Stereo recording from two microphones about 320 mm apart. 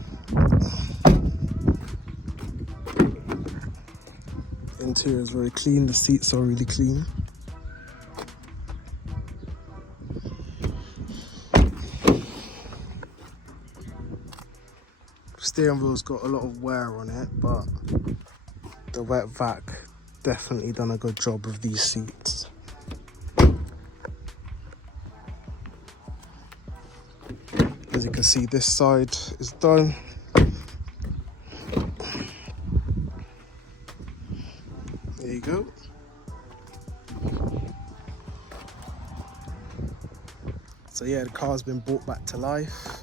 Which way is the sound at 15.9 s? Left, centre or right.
Centre.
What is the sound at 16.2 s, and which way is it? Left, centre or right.
Speech, left.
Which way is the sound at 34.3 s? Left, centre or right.
Centre.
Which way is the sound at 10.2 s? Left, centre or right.
Centre.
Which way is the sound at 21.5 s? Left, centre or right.
Centre.